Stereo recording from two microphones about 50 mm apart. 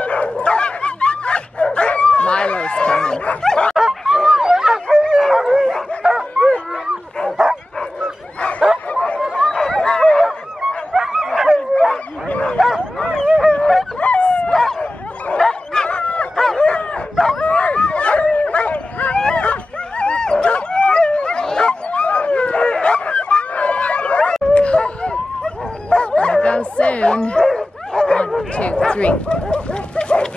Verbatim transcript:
Milo's coming. Soon. One, two, three.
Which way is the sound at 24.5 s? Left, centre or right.
Left.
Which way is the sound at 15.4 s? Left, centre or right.
Centre.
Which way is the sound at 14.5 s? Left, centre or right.
Centre.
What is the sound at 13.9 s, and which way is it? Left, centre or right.
Dog, left.